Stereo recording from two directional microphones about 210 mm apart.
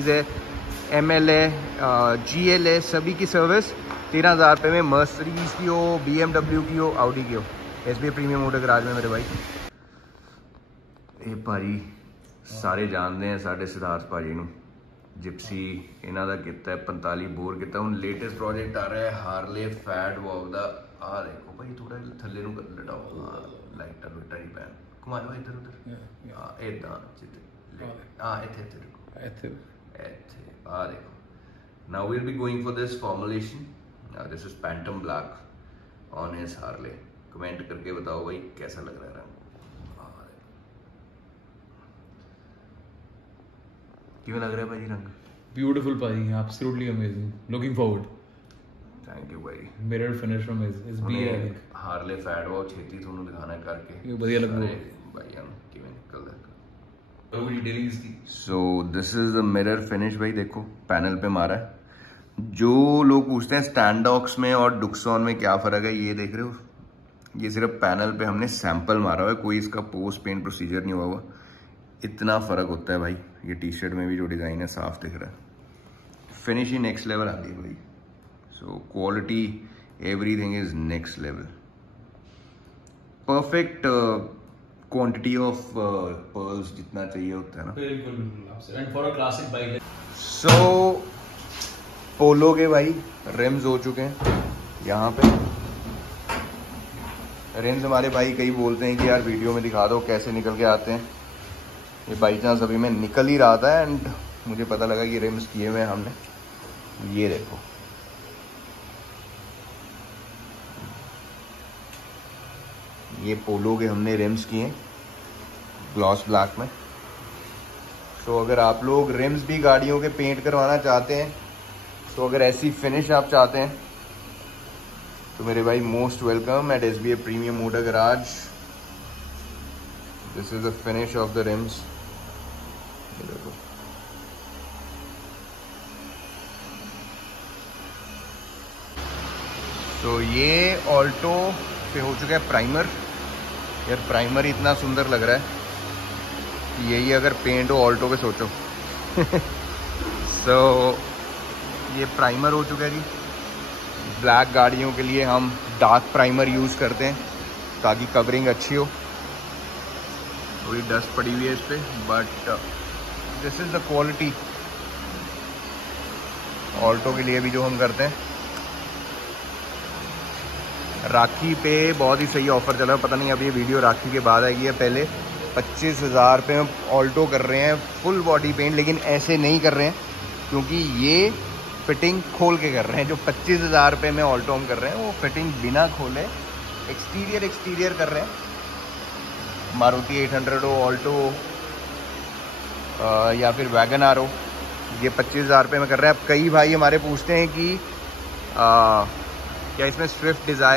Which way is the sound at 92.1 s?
10° right (ahead or behind).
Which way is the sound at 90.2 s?
20° right (ahead or behind).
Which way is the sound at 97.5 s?
10° right (ahead or behind).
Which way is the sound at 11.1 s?
10° right (ahead or behind).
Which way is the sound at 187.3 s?
Centre (ahead or behind).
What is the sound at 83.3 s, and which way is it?
Speech, 10° right (ahead or behind).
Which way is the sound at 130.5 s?
5° right (ahead or behind).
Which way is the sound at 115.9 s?
20° right (ahead or behind).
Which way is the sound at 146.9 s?
5° right (ahead or behind).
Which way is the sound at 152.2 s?
5° right (ahead or behind).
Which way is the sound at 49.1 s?
10° right (ahead or behind).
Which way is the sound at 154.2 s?
10° right (ahead or behind).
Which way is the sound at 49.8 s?
Centre (ahead or behind).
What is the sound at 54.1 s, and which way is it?
A man's voice, 50° right (ahead or behind).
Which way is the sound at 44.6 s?
10° right (ahead or behind).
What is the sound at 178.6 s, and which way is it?
Speech, 10° right (ahead or behind).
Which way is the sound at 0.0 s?
10° right (ahead or behind).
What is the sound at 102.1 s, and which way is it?
A man's voice, 5° right (ahead or behind).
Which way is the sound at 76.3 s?
10° right (ahead or behind).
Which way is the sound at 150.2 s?
5° right (ahead or behind).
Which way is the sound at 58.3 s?
10° right (ahead or behind).